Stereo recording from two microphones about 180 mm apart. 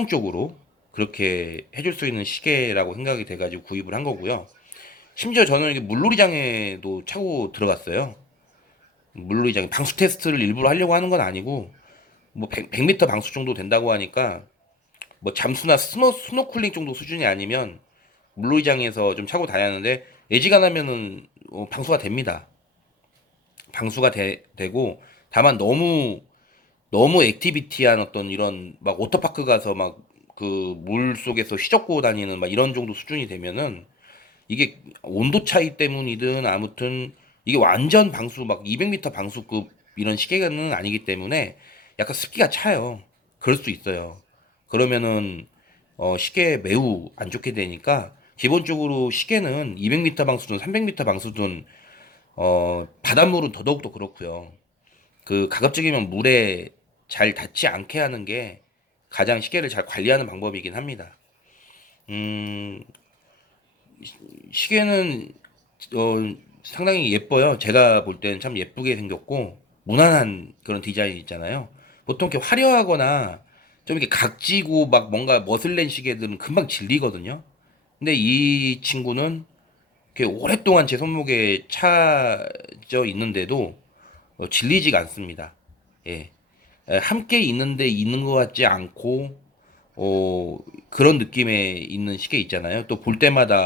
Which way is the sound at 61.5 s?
50° left (ahead or behind).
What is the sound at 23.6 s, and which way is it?
Speech, 55° left (ahead or behind).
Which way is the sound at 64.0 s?
55° left (ahead or behind).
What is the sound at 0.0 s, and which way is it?
A man's voice, 50° left (ahead or behind).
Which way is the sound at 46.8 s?
50° left (ahead or behind).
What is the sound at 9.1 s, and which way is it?
A man's voice, 50° left (ahead or behind).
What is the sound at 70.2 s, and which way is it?
Speech, 50° left (ahead or behind).